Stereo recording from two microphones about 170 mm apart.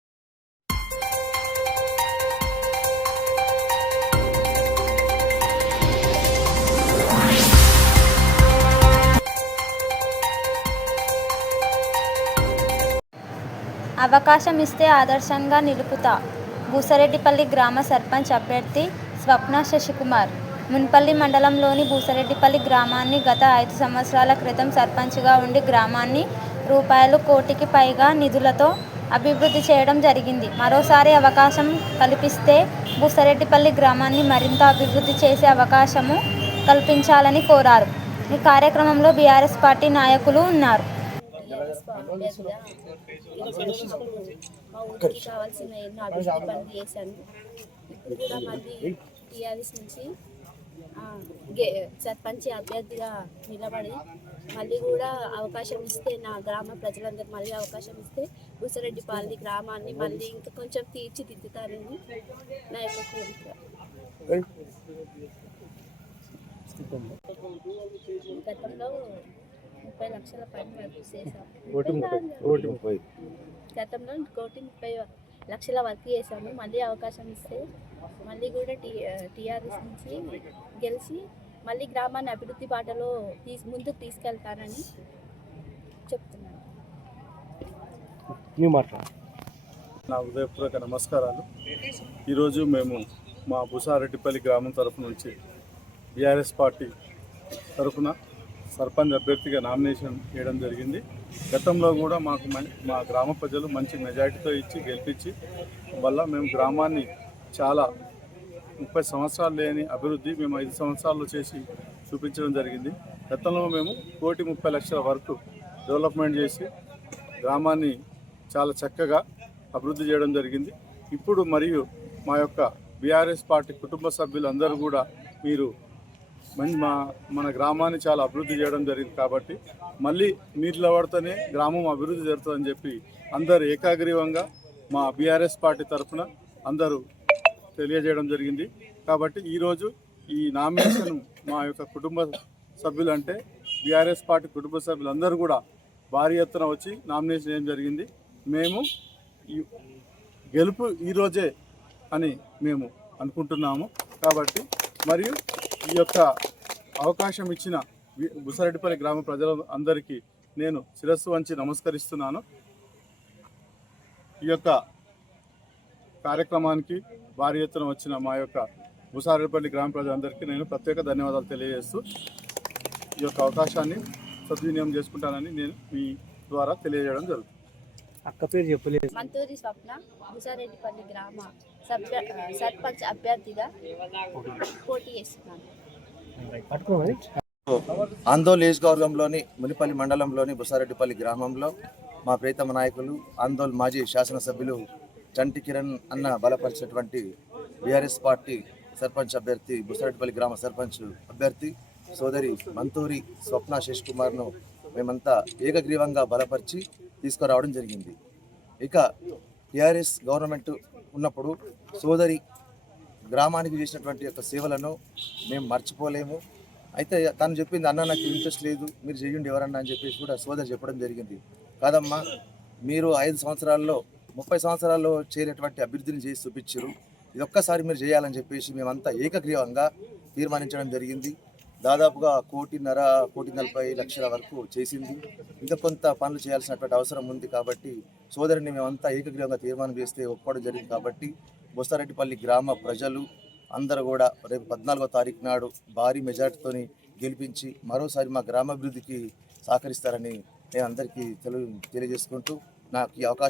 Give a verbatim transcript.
అవకాశం ఇస్తే ఆదర్శంగా నిలుపుతా. బూసరెడ్డిపల్లి గ్రామ సర్పంచ్ అభ్యర్థి స్వప్న శశికుమార్. మున్పల్లి మండలంలోని బూసరెడ్డిపల్లి గ్రామాన్ని గత ఐదు సంవత్సరాల క్రితం సర్పంచ్గా ఉండి గ్రామాన్ని రూపాయలు కోటికి పైగా నిధులతో అభివృద్ధి చేయడం జరిగింది. మరోసారి అవకాశం కల్పిస్తే బూసరెడ్డిపల్లి గ్రామాన్ని మరింత అభివృద్ధి చేసే అవకాశము కల్పించాలని కోరారు. ఈ కార్యక్రమంలో బీఆర్ఎస్ పార్టీ నాయకులు ఉన్నారు. మా ఊరికి కావాల్సిన ఎన్నో అభివృద్ధి పనులు చేశాను. ఇప్పుడు కూడా మళ్ళీ టీఆర్ఎస్ నుంచి సర్పంచ్ అభ్యర్థిగా నిలబడి మళ్ళీ కూడా అవకాశం ఇస్తే నా గ్రామ ప్రజలందరూ మళ్ళీ అవకాశం ఇస్తే బూసరెడ్డిపల్లి గ్రామాన్ని మళ్ళీ ఇంకా కొంచెం తీర్చిదిద్దుతారని నా యొక్క కోరిక. గతంలో ముప్పై లక్షల పైన వర్క్ చేశాము. గతంలో కోటి ముప్పై లక్షల వర్క్ చేశాము. మళ్ళీ అవకాశం ఇస్తే మళ్ళీ కూడా టీ టీఆర్ఎస్ నుంచి గెలిచి మళ్ళీ గ్రామాన్ని అభివృద్ధి బాటలో తీసు ముందుకు తీసుకెళ్తానని చెప్తున్నాను. నా హృదయపూర్వక నమస్కారాలు. ఈరోజు మేము మా బూసారెడ్డిపల్లి గ్రామం తరఫు నుంచి బీఆర్ఎస్ పార్టీ తరఫున సర్పంచ్ అభ్యర్థిగా నామినేషన్ చేయడం జరిగింది. గతంలో కూడా మాకు మా గ్రామ ప్రజలు మంచి మెజారిటీతో ఇచ్చి గెలిపించి వల్ల మేము గ్రామాన్ని చాలా ముప్పై సంవత్సరాలు లేని అభివృద్ధి మేము ఐదు సంవత్సరాల్లో చేసి చూపించడం జరిగింది. గతంలో మేము కోటి ముప్పై లక్షల వరకు డెవలప్మెంట్ చేసి గ్రామాన్ని చాలా చక్కగా అభివృద్ధి చేయడం జరిగింది. ఇప్పుడు మరియు మా యొక్క బీఆర్ఎస్ పార్టీ కుటుంబ సభ్యులందరూ కూడా మీరు మంచి మా మన గ్రామాన్ని చాలా అభివృద్ధి చేయడం జరిగింది కాబట్టి మళ్ళీ మీరులో పడితేనే గ్రామం అభివృద్ధి జరుగుతుందని చెప్పి అందరూ ఏకాగ్రీవంగా మా బీఆర్ఎస్ పార్టీ తరఫున అందరూ తెలియజేయడం జరిగింది. కాబట్టి ఈరోజు ఈ నామినేషన్ మా యొక్క కుటుంబ సభ్యులు అంటే బీఆర్ఎస్ పార్టీ కుటుంబ సభ్యులందరూ కూడా భారీ ఎత్తున వచ్చి నామినేషన్ చేయడం జరిగింది. మేము ఈ గెలుపు ఈరోజే అని మేము అనుకుంటున్నాము. కాబట్టి మరియు ఈ యొక్క అవకాశం ఇచ్చిన బూసరెడ్డిపల్లి గ్రామ ప్రజలందరికీ నేను శిరస్సు వంచి నమస్కరిస్తున్నాను. ఈ యొక్క కార్యక్రమానికి భారీ ఎత్తున వచ్చిన మా యొక్క బూసరెడ్డిపల్లి గ్రామ ప్రజలందరికీ నేను ప్రత్యేక ధన్యవాదాలు తెలియజేస్తూ ఈ యొక్క అవకాశాన్ని సద్వినియోగం చేసుకుంటానని నేను మీ ద్వారా తెలియజేయడం జరుగుతుంది. అక్క పేరు చెప్పలేదు. మంతూరి స్వప్న బూసరెడ్డిపల్లి గ్రామ సభ్య సర్పంచ్ అభ్యర్థిగా పోటీ చేస్తున్నాను. ఆందోళన నియోజకవర్గంలోని మునిపల్లి మండలంలోని బూసరెడ్డిపల్లి గ్రామంలో మా ప్రియతమ నాయకులు ఆందోళన మాజీ శాసనసభ్యులు చంటి కిరణ్ అన్న బలపరిచినటువంటి బీఆర్ఎస్ పార్టీ సర్పంచ్ అభ్యర్థి బూసరెడ్డిపల్లి గ్రామ సర్పంచ్ అభ్యర్థి సోదరి మంతూరి స్వప్న శశికుమార్ను మేమంతా ఏకగ్రీవంగా బలపరిచి తీసుకురావడం జరిగింది. ఇక టీఆర్ఎస్ గవర్నమెంట్ ఉన్నప్పుడు సోదరి గ్రామానికి చేసినటువంటి యొక్క సేవలను మేము మర్చిపోలేము. అయితే తను చెప్పింది, అన్న నాకు ఇంట్రెస్ట్ లేదు, మీరు చేయండి ఎవరన్నా అని చెప్పేసి కూడా సోదరి చెప్పడం జరిగింది. కాదమ్మా, మీరు ఐదు సంవత్సరాల్లో ముప్పై సంవత్సరాల్లో చేరేటువంటి అభివృద్ధిని చేసి చూపించారు, ఇది ఒక్కసారి మీరు చేయాలని చెప్పేసి మేమంతా ఏకగ్రీవంగా తీర్మానించడం జరిగింది. దాదాపుగా కోటిన్నర కోటి నలభై లక్షల వరకు చేసింది. ఇంకా కొంత పనులు చేయాల్సినటువంటి అవసరం ఉంది కాబట్టి సోదరిని మేమంతా ఏకగ్రీవంగా తీర్మానం చేస్తే ఒప్పుకోవడం జరిగింది. కాబట్టి బూసరెడ్డిపల్లి గ్రామ ప్రజలు అందరూ కూడా రేపు పద్నాలుగో తారీఖు నాడు భారీ మెజార్టీతోని గెలిపించి మరోసారి మా గ్రామాభివృద్ధికి సహకరిస్తారని నేను అందరికీ తెలి తెలియజేసుకుంటూ నాకు ఈ అవకాశం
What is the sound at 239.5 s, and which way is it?
Speech, 5° left (ahead or behind).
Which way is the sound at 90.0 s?
Centre (ahead or behind).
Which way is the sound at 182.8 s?
30° left (ahead or behind).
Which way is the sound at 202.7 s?
10° left (ahead or behind).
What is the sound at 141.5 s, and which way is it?
A man's voice, 5° right (ahead or behind).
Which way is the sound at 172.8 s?
70° left (ahead or behind).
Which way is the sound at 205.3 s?
Centre (ahead or behind).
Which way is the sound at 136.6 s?
5° right (ahead or behind).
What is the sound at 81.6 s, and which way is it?
Speech, 5° left (ahead or behind).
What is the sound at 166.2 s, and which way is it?
A man's voice, 5° right (ahead or behind).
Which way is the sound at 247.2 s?
Centre (ahead or behind).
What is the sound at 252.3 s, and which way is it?
Speech, centre (ahead or behind).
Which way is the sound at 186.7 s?
50° right (ahead or behind).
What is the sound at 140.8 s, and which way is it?
Speech, 25° right (ahead or behind).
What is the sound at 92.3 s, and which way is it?
Speech, centre (ahead or behind).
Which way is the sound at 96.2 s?
Centre (ahead or behind).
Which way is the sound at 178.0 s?
50° right (ahead or behind).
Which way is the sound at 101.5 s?
Centre (ahead or behind).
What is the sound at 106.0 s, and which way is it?
Speech, 5° right (ahead or behind).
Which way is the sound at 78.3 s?
5° left (ahead or behind).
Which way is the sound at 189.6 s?
25° left (ahead or behind).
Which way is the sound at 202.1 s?
25° left (ahead or behind).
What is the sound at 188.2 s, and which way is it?
Speech, centre (ahead or behind).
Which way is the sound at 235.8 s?
Centre (ahead or behind).